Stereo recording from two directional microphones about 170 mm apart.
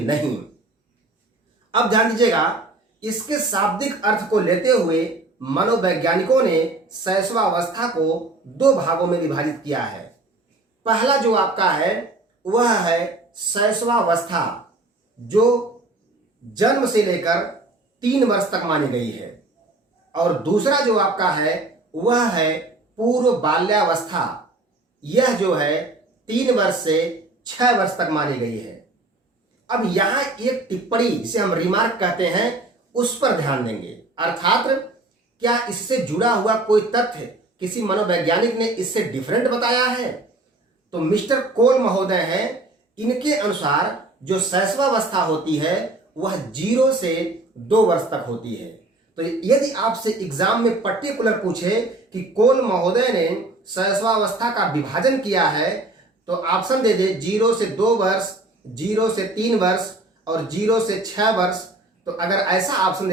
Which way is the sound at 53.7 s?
25° right (ahead or behind).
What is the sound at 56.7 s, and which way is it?
Speech, 25° right (ahead or behind).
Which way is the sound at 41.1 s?
25° right (ahead or behind).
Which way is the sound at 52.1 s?
25° right (ahead or behind).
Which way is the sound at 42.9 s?
25° right (ahead or behind).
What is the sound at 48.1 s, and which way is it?
Speech, 25° right (ahead or behind).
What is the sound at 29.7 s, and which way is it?
Speech, 25° right (ahead or behind).